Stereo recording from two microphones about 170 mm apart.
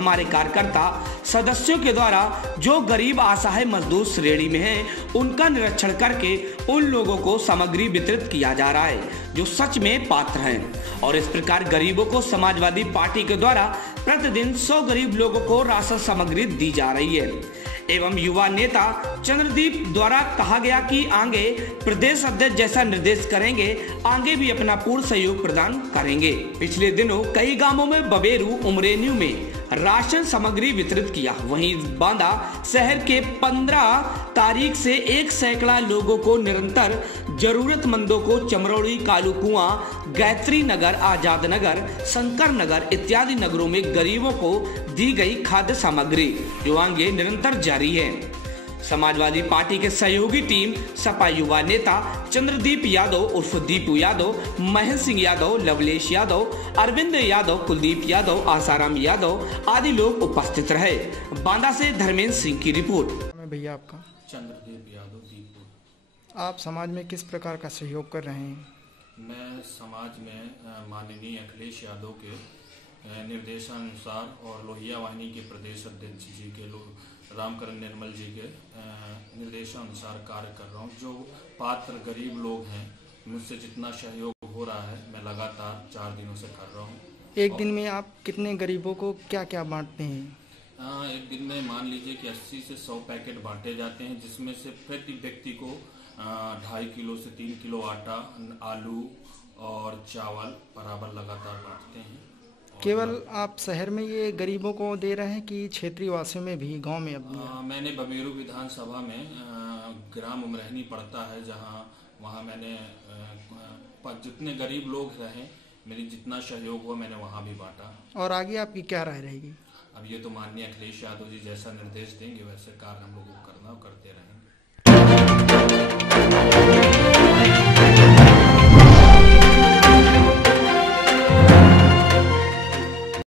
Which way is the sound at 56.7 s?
35° left (ahead or behind).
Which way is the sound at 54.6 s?
40° left (ahead or behind).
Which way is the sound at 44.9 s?
45° left (ahead or behind).